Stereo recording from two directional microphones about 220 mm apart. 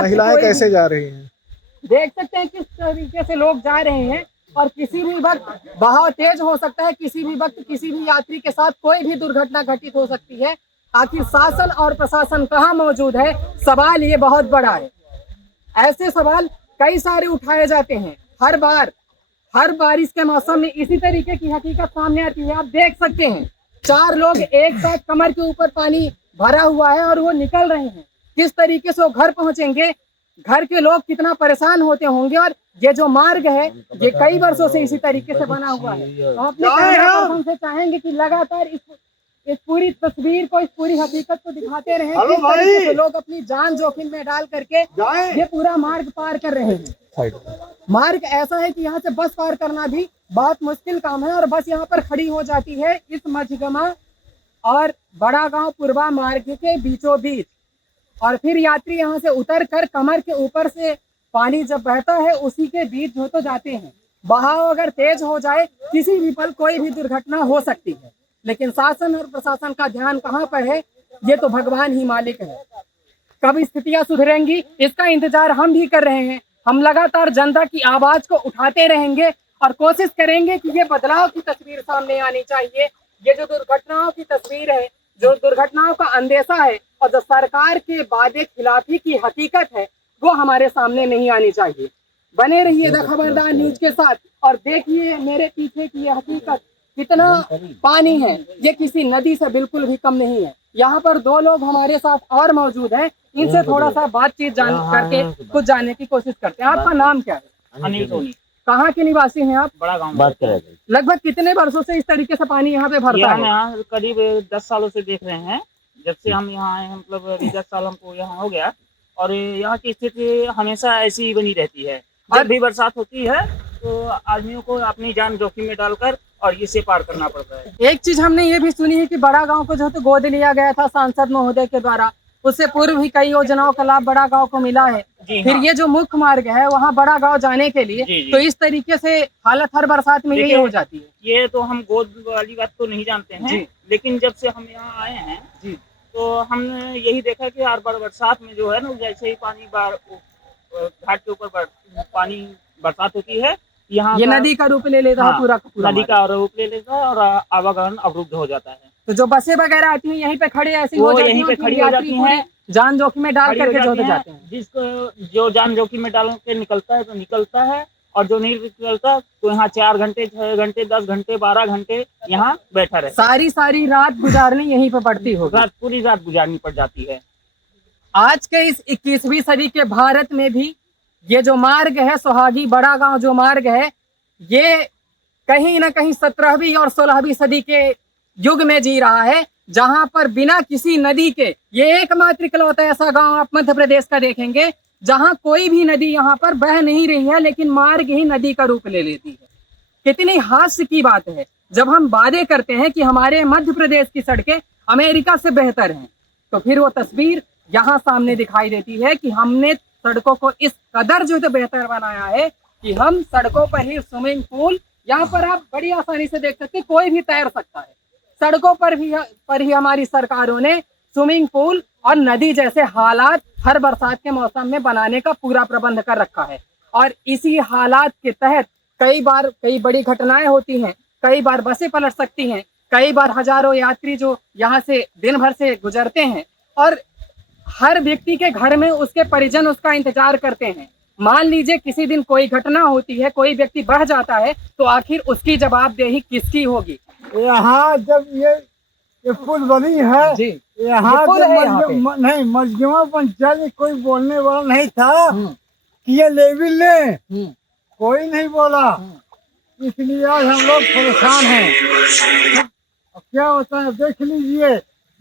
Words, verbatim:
महिलाएं कैसे जा रही हैं, देख सकते हैं किस तरीके से लोग जा रहे हैं। और किसी भी वक्त बहाव तेज हो सकता है, किसी भी वक्त किसी भी यात्री के साथ कोई भी दुर्घटना घटित हो सकती है। आखिर शासन और प्रशासन कहाँ मौजूद है, सवाल ये बहुत बड़ा है। ऐसे सवाल कई सारे उठाए जाते हैं हर बार, हर बारिश के मौसम में इसी तरीके की हकीकत सामने आती है। आप देख सकते हैं चार लोग एक साथ कमर के ऊपर पानी भरा हुआ है और वो निकल रहे हैं। किस तरीके से वो घर पहुंचेंगे, घर के लोग कितना परेशान होते होंगे। और ये जो मार्ग है ये कई वर्षों से इसी तरीके से बना हुआ है। तो अपने से चाहेंगे कि लगातार इस इस पूरी तस्वीर को, इस पूरी हकीकत को दिखाते रहे। किस तरीके से लोग अपनी जान जोखिम में डाल करके ये पूरा मार्ग पार कर रहे हैं। मार्ग ऐसा है कि यहाँ से बस पार करना भी बहुत मुश्किल काम है और बस यहाँ पर खड़ी हो जाती है इस मझगमा और बड़ा गांव पूर्वा मार्ग के बीचों बीच। और फिर यात्री यहाँ से उतर कर कमर के ऊपर से पानी जब बहता है उसी के बीच जो तो जाते हैं। बहाव अगर तेज हो जाए किसी भी पल कोई भी दुर्घटना हो सकती है, लेकिन शासन और प्रशासन का ध्यान कहाँ पर है ये तो भगवान ही मालिक है। कब स्थितियां सुधरेंगी इसका इंतजार हम भी कर रहे हैं। हम लगातार जनता की आवाज को उठाते रहेंगे और कोशिश करेंगे कि ये बदलाव की तस्वीर सामने आनी चाहिए। ये जो दुर्घटनाओं की तस्वीर है, जो दुर्घटनाओं का अंदेशा है और जो सरकार के वादे खिलाफी की हकीकत है वो हमारे सामने नहीं आनी चाहिए। बने रहिए द खबरदार न्यूज के साथ और देखिए मेरे पीछे की ये हकीकत, कितना पानी है। ये किसी नदी से बिल्कुल भी कम नहीं है। यहाँ पर दो लोग हमारे साथ और मौजूद हैं, इनसे थोड़ा सा बातचीत जान करके कुछ जानने की कोशिश करते हैं। आपका नाम क्या है? अनिल सोनी। कहाँ के निवासी हैं आप? बड़ा गाँव। बात करें लगभग कितने वर्षों से इस तरीके से पानी यहाँ पे भरता है? यहाँ करीब दस सालों से देख रहे हैं, जब से हम यहाँ आए हैं, मतलब दस साल हमको यहाँ हो गया। और यहाँ की स्थिति हमेशा ऐसी ही बनी रहती है। जब भी बरसात होती है तो आदमियों को अपनी जान जोखिम में डालकर और इसे पार करना पड़ता है। एक चीज हमने ये भी सुनी है कि बड़ा गांव को जो है तो गोद लिया गया था सांसद महोदय के द्वारा, उससे पूर्व भी कई योजनाओं का लाभ बड़ा गांव को मिला है। फिर हाँ। ये जो मुख्य मार्ग है वहाँ बड़ा गांव जाने के लिए जी जी। तो इस तरीके से हालत हर बरसात में यही हो जाती है। ये तो हम गोद वाली बात तो नहीं जानते हैं, लेकिन जब से हम यहाँ आए हैं जी तो हमने यही देखा कि हर बार बरसात में जो है ना, जैसे ही पानी बार घाट के ऊपर पानी बरसात होती है, यहाँ ये नदी का रूप ले लेता है। हाँ, पूरा, पूरा नदी का रूप ले लेता है और आवागमन अवरुद्ध हो जाता है। तो जो बसें वगैरह आती हैं यहीं पे खड़े ऐसे हो जाती यहीं पे खड़ी हो जाती हैं, जान जोखिम में डाल करके जो जाते हैं। जिसको जो जान जोखिम में डाल के निकलता है तो निकलता है, और जो नहीं निकलता तो यहाँ चार घंटे छह घंटे दस घंटे बारह घंटे यहाँ बैठा रहे। सारी सारी रात गुजारनी यहीं पे पड़ती होगी, पूरी रात गुजारनी पड़ जाती है। आज के इस इक्कीसवीं सदी के भारत में भी ये जो मार्ग है सोहागी बड़ा गांव जो मार्ग है, ये कहीं ना कहीं सत्रहवीं और सोलहवीं सदी के युग में जी रहा है, जहां पर बिना किसी नदी के ये एकमात्र इकलौता ऐसा गांव आप मध्य प्रदेश का देखेंगे जहां कोई भी नदी यहाँ पर बह नहीं रही है, लेकिन मार्ग ही नदी का रूप ले लेती है। कितनी हास्य की बात है जब हम वादे करते हैं कि हमारे मध्य प्रदेश की सड़कें अमेरिका से बेहतर हैं, तो फिर वो तस्वीर यहाँ सामने दिखाई देती है कि हमने सड़कों को इस कदर जो तो बेहतर बनाया है कि हम सड़कों पर ही स्विमिंग पूल, यहाँ पर आप बड़ी आसानी से देख सकते हैं कोई भी तैर सकता है। सड़कों पर भी पर ही हमारी सरकारों ने स्विमिंग पूल और नदी जैसे हालात हर बरसात के मौसम में बनाने का पूरा प्रबंध कर रखा है। और इसी हालात के तहत कई बार कई बड़ी घटनाएं होती हैं, कई बार बसें पलट सकती हैं, कई बार हजारों यात्री जो यहाँ से दिन भर से गुजरते हैं और हर व्यक्ति के घर में उसके परिजन उसका इंतजार करते हैं। मान लीजिए किसी दिन कोई घटना होती है, कोई व्यक्ति बह जाता है, तो आखिर उसकी जवाबदेही किसकी होगी? यहाँ जब ये ये पुल बनी है जी, यहाँ नहीं मझगमा पंचायत में कोई बोलने वाला नहीं था कि ये लेवल ले, कोई नहीं बोला, इसलिए आज हम लोग परेशान हैं। अब क्या होता है देख लीजिए।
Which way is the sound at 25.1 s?
15° left (ahead or behind).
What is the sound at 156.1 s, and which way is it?
A man's voice, 15° left (ahead or behind).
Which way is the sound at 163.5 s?
10° left (ahead or behind).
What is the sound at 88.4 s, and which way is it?
A woman's voice, 15° left (ahead or behind).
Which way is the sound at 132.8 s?
Centre (ahead or behind).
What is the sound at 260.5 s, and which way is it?
A man's voice, 50° right (ahead or behind).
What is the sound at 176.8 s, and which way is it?
Speech, 15° left (ahead or behind).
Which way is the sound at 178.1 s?
10° right (ahead or behind).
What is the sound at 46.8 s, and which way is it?
Speech, centre (ahead or behind).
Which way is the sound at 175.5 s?
20° left (ahead or behind).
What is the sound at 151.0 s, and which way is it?
Speech, 10° left (ahead or behind).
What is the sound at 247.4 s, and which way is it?
A man's voice, 15° right (ahead or behind).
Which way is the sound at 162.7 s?
5° right (ahead or behind).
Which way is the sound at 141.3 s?
10° left (ahead or behind).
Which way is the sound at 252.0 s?
10° right (ahead or behind).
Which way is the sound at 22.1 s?
10° left (ahead or behind).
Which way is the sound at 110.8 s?
10° right (ahead or behind).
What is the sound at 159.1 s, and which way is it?
Speech, 10° right (ahead or behind).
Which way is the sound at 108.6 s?
10° right (ahead or behind).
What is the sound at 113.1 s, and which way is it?
Speech, 10° left (ahead or behind).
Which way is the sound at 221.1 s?
5° right (ahead or behind).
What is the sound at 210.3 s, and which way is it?
Speech, 5° right (ahead or behind).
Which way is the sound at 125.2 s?
15° left (ahead or behind).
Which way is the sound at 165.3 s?
10° left (ahead or behind).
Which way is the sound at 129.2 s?
5° left (ahead or behind).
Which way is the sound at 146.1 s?
15° left (ahead or behind).